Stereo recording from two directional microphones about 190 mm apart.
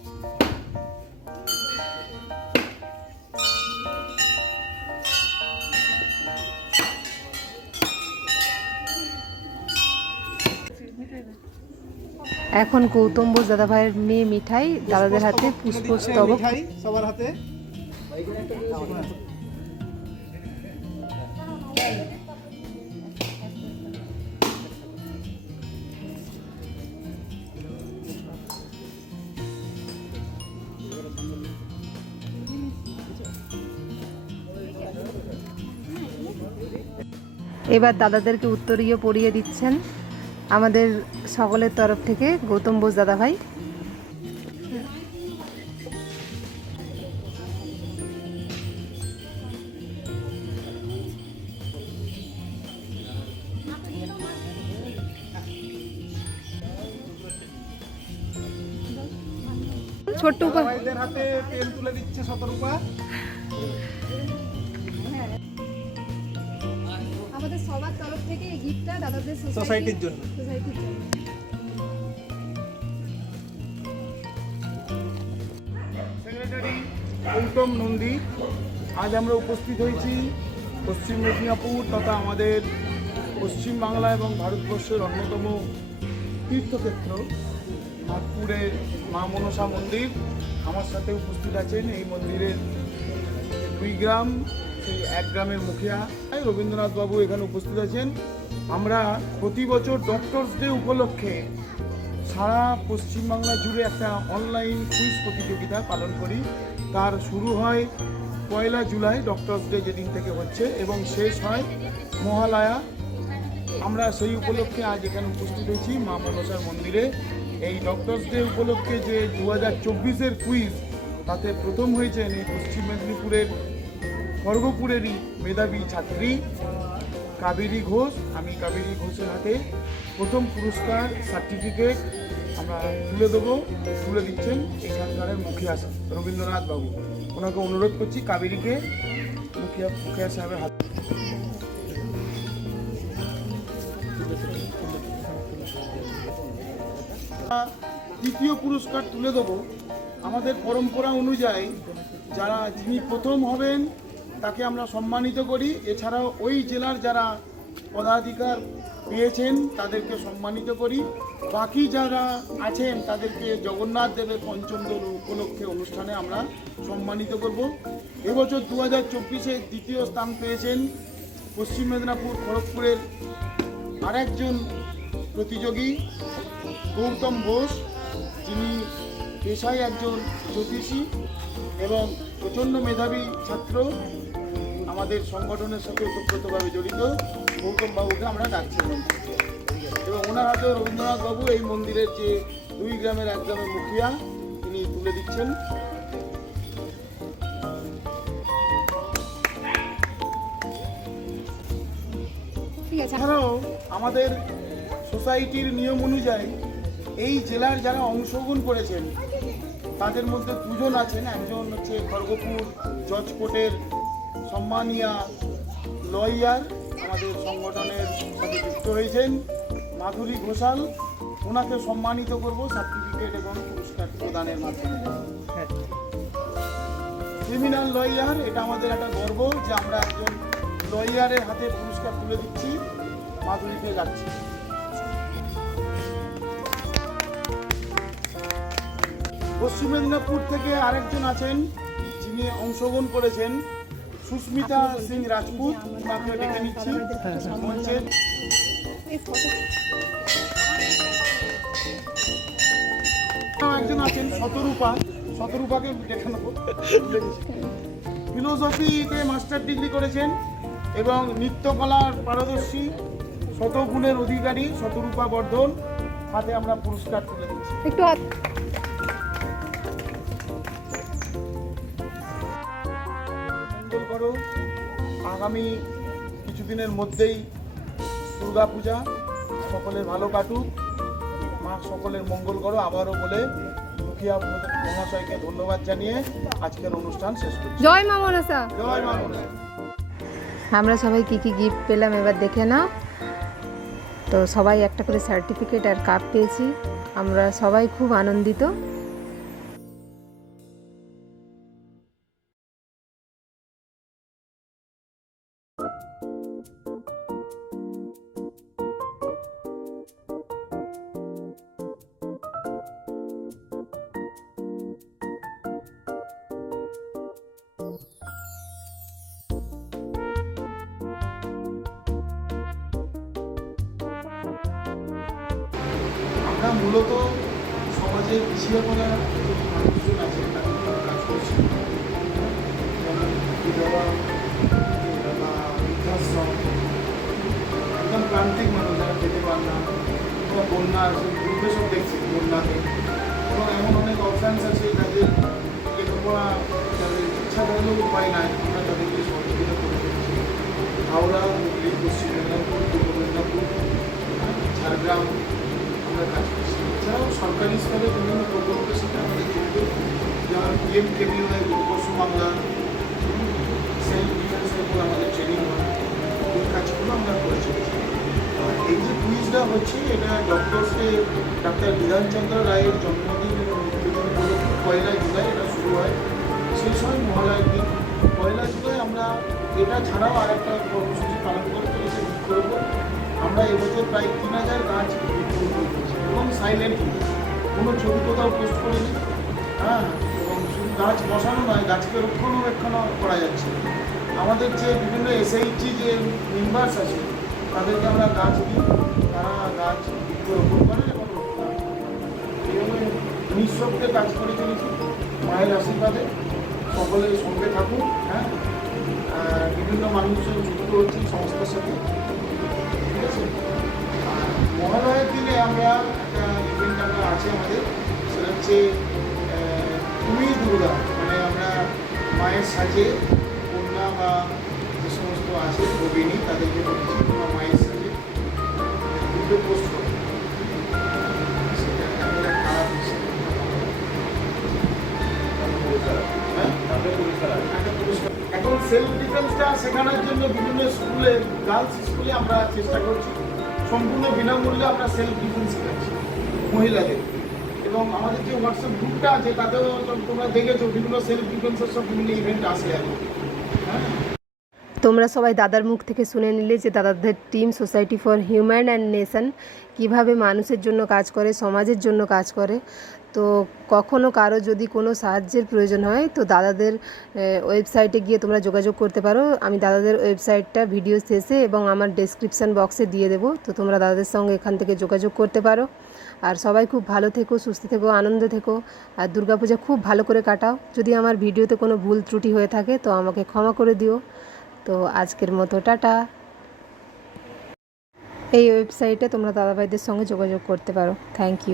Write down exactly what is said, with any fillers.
এখন গৌতম বোস দাদা ভাইয়ের মেয়ে মিঠাই দাদাদের হাতে পুষ্পস্তবক সবার হাতে এবার দাদাদেরকে উত্তরীয় পরিয়ে দিচ্ছেন আমাদের সকলের তরফ থেকে গৌতম বোস দাদা ভাই। ছোট্ট ভাইদের হাতে পেন তুলে দিচ্ছে শতরূপা। আমাদের সবার তরফ থেকে এই গিফটটা দাদাদের সোসাইটির জন্য সোসাইটির জন্য সেক্রেটারি গৌতম নন্দী। আজ আমরা উপস্থিত হয়েছি পশ্চিম মেদিনীপুর তথা আমাদের পশ্চিমবাংলা এবং ভারতবর্ষের অন্যতম তীর্থক্ষেত্র নাগপুরে মা মনসা মন্দির। আমার সাথে উপস্থিত আছেন এই মন্দিরের দুই গ্রাম সেই এক গ্রামের মুখিয়া রবীন্দ্রনাথ বাবু এখানে উপস্থিত আছেন। আমরা প্রতি বছর ডক্টরস ডে উপলক্ষে সারা পশ্চিমবাংলা জুড়ে একটা অনলাইন কুইজ প্রতিযোগিতা পালন করি। তার শুরু হয় পয়লা জুলাই ডক্টরস ডে যেদিন থেকে হচ্ছে এবং শেষ হয় মহালয়া। আমরা সেই উপলক্ষে আজ এখানে উপস্থিত হয়েছি মা মনসার মন্দিরে। এই ডক্টরস ডে উপলক্ষে যে দু হাজার চব্বিশের কুইজ তাতে প্রথম হয়েছেন এই পশ্চিম মেদিনীপুরের খড়গপুরেরই মেধাবী ছাত্রী কাবেরী ঘোষ। আমি কাবেরী ঘোষের হাতে প্রথম পুরস্কার সার্টিফিকেট আমরা তুলে দেবো, তুলে দিচ্ছেন এখানকারের মুখিয়া রবীন্দ্রনাথ বাবু। ওনাকে অনুরোধ করছি কাবেরীকে মুখিয়া মুখিয়া সাহেবের হাতে। দ্বিতীয় পুরস্কার তুলে দেবো। আমাদের পরম্পরা অনুযায়ী যারা যিনি প্রথম হবেন তাকে আমরা সম্মানিত করি। এছাড়াও ওই জেলার যারা পদাধিকার পেয়েছেন তাদেরকে সম্মানিত করি। বাকি যারা আছেন তাদেরকে জগন্নাথ দেবের পঞ্চম দোল উপলক্ষে অনুষ্ঠানে আমরা সম্মানিত করব। এবছর দু হাজার চব্বিশে দ্বিতীয় স্থান পেয়েছেন পশ্চিম মেদিনীপুর খড়গপুরের আরেকজন প্রতিযোগী গৌতম বোস, যিনি পেশায় একজন জ্যোতিষী এবং প্রচণ্ড মেধাবী ছাত্র, আমাদের সংগঠনের সাথে ওতপ্রোতভাবে জড়িত। গৌতম বাবুকে আমরা ডাকছি এবং ওনার হাতে রবীন্দ্রনাথ বাবু এই মন্দিরের যে দুই গ্রামের এক গ্রামের মুখিয়া তিনি তুলে দিচ্ছেন। এছাড়াও আমাদের সোসাইটির নিয়ম অনুযায়ী এই জেলার যারা অংশগ্রহণ করেছেন তাদের মধ্যে দুজন আছেন। একজন হচ্ছে খড়গপুর জজ কোর্টের সম্মানীয়া লয়ার, আমাদের সংগঠনের সাথে যুক্ত হয়েছেন মাধুরী ঘোষাল। ওনাকে সম্মানিত করব সার্টিফিকেট এবং পুরস্কার প্রদানের মাধ্যমে। ক্রিমিনাল লয়ার, এটা আমাদের একটা গর্ব যে আমরা একজন লয়ারের হাতে পুরস্কার তুলে দিচ্ছি। মাধুরীকে যাচ্ছি। পশ্চিম মেদিনীপুর থেকে আরেকজন আছেন যিনি অংশগ্রহণ করেছেন সুস্মিতা সিং রাজপুত, তাকে ডেকে নিচ্ছি মঞ্চের। একজন আছেন শতরূপা, শতরূপাকে ডেকে নেব। ফিলোসফিতে মাস্টার ডিগ্রি করেছেন এবং নৃত্যকলার পারদর্শী। শতগুণের অধিকারী শতরূপা বর্ধন হাতে আমরা পুরস্কার তুলে দিচ্ছি। একটু হাত মঙ্গল করো। আগামী কিছুদিনের মধ্যেই দুর্গা পূজা, সকলের ভালো কাটুক, মা সকলের মঙ্গল করো। আবারও বলে মুখিয়া মহাশয়কে ধন্যবাদ জানিয়ে আজকের অনুষ্ঠান শেষ করছি। জয় মা মনসা। জয় মা মনসা। আমরা সবাই কি কি গিফট পেলাম এবার দেখে নাও। তো সবাই একটা করে সার্টিফিকেট আর কাপ পেয়েছি, আমরা সবাই খুব আনন্দিত। আমরা মূলত সমাজের পিছিয়ে পড়া যে মানুষজন আছে তাদের কাজ করছি, বিধবা বা বৃদ্ধাশ্রম, একদম প্রান্তিক মানুষ যারা খেতে পার না, বা বন্যা আছে, গ্রুপে সব দেখছি বন্যাতে, এবং এমন অনেক অপশানস আছে যাদের লেখাপড়া যাদের ইচ্ছা থাকলেও উপায় নাই, আমরা তাদেরকে সহযোগিতা করে দিচ্ছি। হাওড়া, হুগলি, পশ্চিম মেদিনীপুর, পূর্ব মেদিনীপুর, ঝাড়গ্রাম আমরা কাজ করছি। এছাড়াও সরকারি স্তরে বিভিন্ন প্রকল্পের সাথে আমাদের যুক্ত, যেমন পিএম কেভিওয়াই পশ্চিম বাংলা সেলফ ডিফেন্সের উপর আমাদের ট্রেনিং হয়, এই কাজগুলো আমরা করে চলেছি। আর এই যে কুইজটা হচ্ছে এটা ডক্টরসে ডাক্তার বিধানচন্দ্র রায়ের জন্মদিন এবং মৃত্যুদিন উপলক্ষে পয়লা জুলাই এটা শুরু হয়। সেই সময় মহালয়ার দিন পয়লা জুলাই আমরা এটা ছাড়াও আর একটা কর্মসূচি পালন করে চলেছি বৃক্ষরোপণ। আমরা এবছর প্রায় তিন হাজার গাছ বৃক্ষরোপণ করেছি এবং সাইলেন্টলি, কোনো ছবি কোথাও পোস্ট করেনি। হ্যাঁ, এবং শুধু গাছ বসানো নয়, গাছকে রক্ষণাবেক্ষণও করা যাচ্ছে। আমাদের যে বিভিন্ন এসএইচজি যে মেম্বার্স আছে তাদেরকে আমরা গাছ দিই, তারা গাছ বৃক্ষরোপণ করে এবং এইভাবে নিঃশব্দে কাজ করে চলেছি মায়ের আশীর্বাদে। সকলের সঙ্গে থাকুন। হ্যাঁ, বিভিন্ন মানুষজন যুক্ত হচ্ছি সংস্থার সাথে, ঠিক আছে। আর মহালয়ার দিনে আমরা একটা ইভেন্ট আমরা আছে আমাদের, সেটা হচ্ছে তুমি দুর্গা, মানে আমরা মায়ের সাজে কন্যা বা যে সমস্ত আছে ভগিনী তাদেরকে বলছি তোমরা মায়ের সাজে দুটো পোস্ট করো, সেটা একটা খারাপ হিসেবে এখন সেলফ ডিফেন্সটা শেখানোর জন্য বিভিন্ন স্কুলে, গার্লস স্কুলে আমরা চেষ্টা করছি। সম্পূর্ণ বিনামূল্যে আমরা সেলফ ডিফেন্স শেখাচ্ছি মহিলাদের, এবং আমাদের যে হোয়াটসঅ্যাপ গ্রুপটা আছে তাতেও তোমরা দেখেছো বিভিন্ন সেলফ ডিফেন্সের সব বিভিন্ন ইভেন্ট আসে এখন। হ্যাঁ, তোমরা সবাই দাদার মুখ থেকে শুনে নিলে যে দাদাদের team society for human and nation কীভাবে মানুষের জন্য কাজ করে, সমাজের জন্য কাজ করে। তো কখনও কারো যদি কোনো সাহায্যের প্রয়োজন হয় তো দাদাদের ওয়েবসাইটে গিয়ে তোমরা যোগাযোগ করতে পারো। আমি দাদাদের ওয়েবসাইটটা ভিডিও শেষে এবং আমার ডেসক্রিপশান বক্সে দিয়ে দেবো, তো তোমরা দাদাদের সঙ্গে এখান থেকে যোগাযোগ করতে পারো। আর সবাই খুব ভালো থেকো, সুস্থ থেকো, আনন্দে থেকো, আর দুর্গাপূজা খুব ভালো করে কাটাও। যদি আমার ভিডিওতে কোনো ভুল ত্রুটি হয়ে থাকে তো আমাকে ক্ষমা করে দিও। তো আজকের মতো টাটা। এই ওয়েবসাইটে তোমরা দাদাভাইদের সঙ্গে যোগাযোগ করতে পারো। Thank you.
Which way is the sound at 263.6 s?
5° left (ahead or behind).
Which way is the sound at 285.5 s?
15° left (ahead or behind).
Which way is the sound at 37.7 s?
30° right (ahead or behind).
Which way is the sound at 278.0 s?
5° left (ahead or behind).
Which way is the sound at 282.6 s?
15° left (ahead or behind).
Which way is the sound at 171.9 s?
5° left (ahead or behind).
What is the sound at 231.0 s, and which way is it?
Speech, 10° left (ahead or behind).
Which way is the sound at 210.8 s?
10° left (ahead or behind).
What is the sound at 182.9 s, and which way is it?
A man's voice, 10° left (ahead or behind).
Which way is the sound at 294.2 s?
25° right (ahead or behind).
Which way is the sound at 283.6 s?
Centre (ahead or behind).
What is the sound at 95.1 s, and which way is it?
Speech, 10° left (ahead or behind).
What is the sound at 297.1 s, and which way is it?
Speech, 20° right (ahead or behind).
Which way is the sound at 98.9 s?
10° left (ahead or behind).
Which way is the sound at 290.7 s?
25° right (ahead or behind).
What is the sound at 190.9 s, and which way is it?
Music, 5° left (ahead or behind).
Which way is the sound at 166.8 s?
10° left (ahead or behind).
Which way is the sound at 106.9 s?
10° left (ahead or behind).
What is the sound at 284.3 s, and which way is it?
Speech, centre (ahead or behind).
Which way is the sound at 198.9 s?
60° right (ahead or behind).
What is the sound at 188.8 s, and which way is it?
Music, 55° right (ahead or behind).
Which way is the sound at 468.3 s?
25° right (ahead or behind).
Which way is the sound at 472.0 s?
25° right (ahead or behind).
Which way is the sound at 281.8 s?
Centre (ahead or behind).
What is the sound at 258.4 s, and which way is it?
Speech, 15° left (ahead or behind).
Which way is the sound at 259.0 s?
5° left (ahead or behind).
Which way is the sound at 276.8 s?
15° left (ahead or behind).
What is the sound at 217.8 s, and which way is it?
A child's voice, 45° left (ahead or behind).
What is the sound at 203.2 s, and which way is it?
Speech, 15° left (ahead or behind).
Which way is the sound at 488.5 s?
30° right (ahead or behind).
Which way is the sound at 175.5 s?
Centre (ahead or behind).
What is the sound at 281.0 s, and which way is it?
Music, centre (ahead or behind).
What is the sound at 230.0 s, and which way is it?
Speech, 60° right (ahead or behind).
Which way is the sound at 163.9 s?
10° left (ahead or behind).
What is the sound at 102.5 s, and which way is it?
Speech, 10° left (ahead or behind).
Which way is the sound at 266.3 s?
10° left (ahead or behind).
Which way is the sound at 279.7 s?
5° left (ahead or behind).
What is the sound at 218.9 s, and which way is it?
Speech, 10° left (ahead or behind).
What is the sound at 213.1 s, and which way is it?
Speech, 10° left (ahead or behind).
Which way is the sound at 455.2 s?
20° right (ahead or behind).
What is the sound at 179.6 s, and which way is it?
A man's voice, 5° left (ahead or behind).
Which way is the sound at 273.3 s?
Centre (ahead or behind).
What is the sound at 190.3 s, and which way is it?
Speech, 10° left (ahead or behind).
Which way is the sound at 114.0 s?
5° left (ahead or behind).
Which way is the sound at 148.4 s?
10° left (ahead or behind).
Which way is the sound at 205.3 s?
15° left (ahead or behind).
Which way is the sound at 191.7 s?
5° left (ahead or behind).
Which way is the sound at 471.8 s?
10° right (ahead or behind).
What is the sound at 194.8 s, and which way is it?
Music, 10° left (ahead or behind).